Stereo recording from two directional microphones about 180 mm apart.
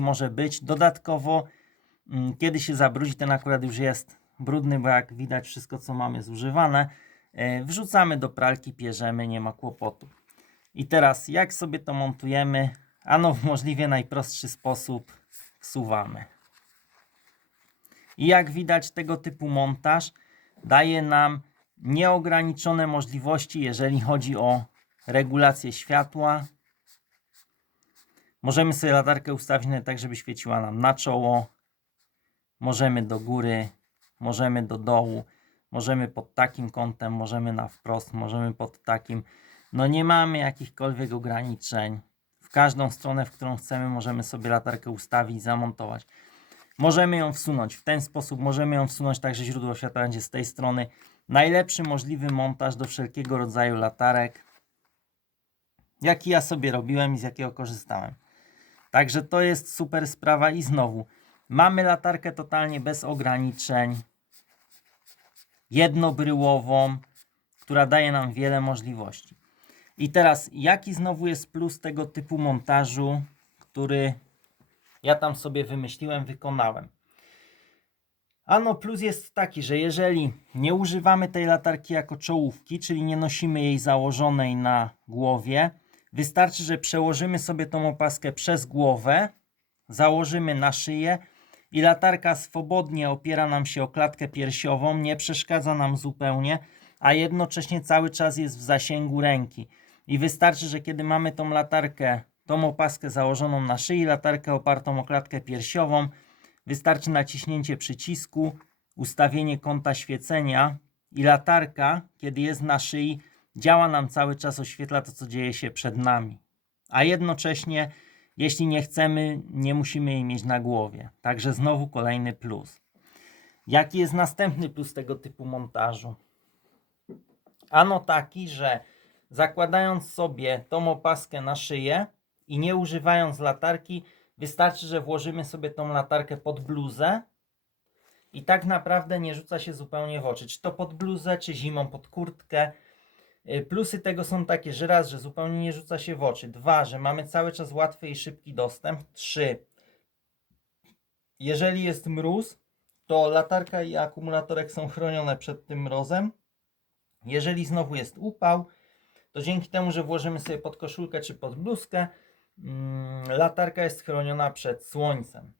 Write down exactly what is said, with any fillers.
może być. Dodatkowo, kiedy się zabrudzi, ten akurat już jest brudny, bo jak widać wszystko co mamy zużywane, wrzucamy do pralki, pierzemy, nie ma kłopotu. I teraz jak sobie to montujemy? Ano w możliwie najprostszy sposób wsuwamy. I jak widać, tego typu montaż daje nam nieograniczone możliwości, jeżeli chodzi o regulację światła. Możemy sobie latarkę ustawić tak, żeby świeciła nam na czoło. Możemy do góry, możemy do dołu, możemy pod takim kątem, możemy na wprost, możemy pod takim. No nie mamy jakichkolwiek ograniczeń. W każdą stronę, w którą chcemy, możemy sobie latarkę ustawić, zamontować. Możemy ją wsunąć w ten sposób, możemy ją wsunąć tak, że źródło światła będzie z tej strony. Najlepszy możliwy montaż do wszelkiego rodzaju latarek, jaki ja sobie robiłem i z jakiego korzystałem. Także to jest super sprawa i znowu mamy latarkę totalnie bez ograniczeń, jednobryłową, która daje nam wiele możliwości. I teraz jaki znowu jest plus tego typu montażu, który ja tam sobie wymyśliłem, wykonałem. Ano plus jest taki, że jeżeli nie używamy tej latarki jako czołówki, czyli nie nosimy jej założonej na głowie, wystarczy, że przełożymy sobie tą opaskę przez głowę, założymy na szyję i latarka swobodnie opiera nam się o klatkę piersiową, nie przeszkadza nam zupełnie, a jednocześnie cały czas jest w zasięgu ręki. I wystarczy, że kiedy mamy tą latarkę, tą opaskę założoną na szyi, latarkę opartą o klatkę piersiową, wystarczy naciśnięcie przycisku, ustawienie kąta świecenia i latarka, kiedy jest na szyi, działa nam cały czas, oświetla to, co dzieje się przed nami. A jednocześnie, jeśli nie chcemy, nie musimy jej mieć na głowie. Także znowu kolejny plus. Jaki jest następny plus tego typu montażu? Ano taki, że zakładając sobie tą opaskę na szyję i nie używając latarki, wystarczy, że włożymy sobie tą latarkę pod bluzę i tak naprawdę nie rzuca się zupełnie w oczy. Czy to pod bluzę, czy zimą pod kurtkę. Plusy tego są takie, że raz, że zupełnie nie rzuca się w oczy. Dwa, że mamy cały czas łatwy i szybki dostęp. Trzy, jeżeli jest mróz, to latarka i akumulatorek są chronione przed tym mrozem. Jeżeli znowu jest upał, to dzięki temu, że włożymy sobie pod koszulkę czy pod bluzkę, latarka jest chroniona przed słońcem.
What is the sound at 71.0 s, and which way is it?
Speech, 50° left (ahead or behind).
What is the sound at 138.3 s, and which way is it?
Speech, 40° left (ahead or behind).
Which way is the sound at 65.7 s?
50° left (ahead or behind).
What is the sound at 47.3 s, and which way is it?
Speech, 50° left (ahead or behind).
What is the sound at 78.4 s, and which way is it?
Speech, 40° left (ahead or behind).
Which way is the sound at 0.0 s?
45° left (ahead or behind).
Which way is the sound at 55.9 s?
40° left (ahead or behind).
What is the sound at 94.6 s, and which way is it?
Speech, 45° left (ahead or behind).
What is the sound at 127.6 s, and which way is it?
Speech, 25° left (ahead or behind).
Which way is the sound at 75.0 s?
25° left (ahead or behind).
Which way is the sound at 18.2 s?
50° left (ahead or behind).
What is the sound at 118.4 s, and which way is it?
Speech, 50° left (ahead or behind).